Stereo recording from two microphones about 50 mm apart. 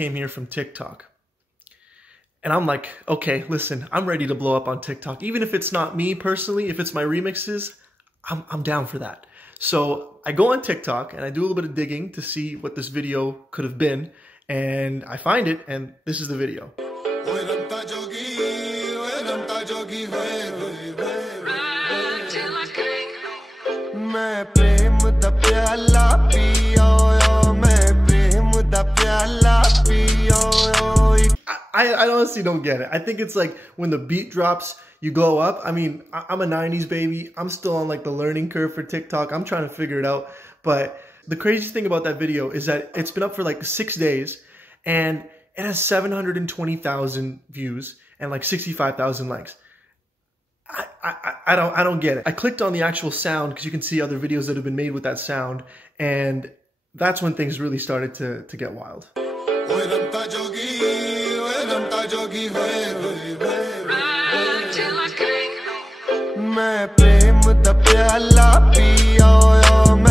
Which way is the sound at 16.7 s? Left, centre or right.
Centre.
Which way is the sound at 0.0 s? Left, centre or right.
Right.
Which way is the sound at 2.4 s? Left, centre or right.
Right.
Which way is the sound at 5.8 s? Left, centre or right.
Right.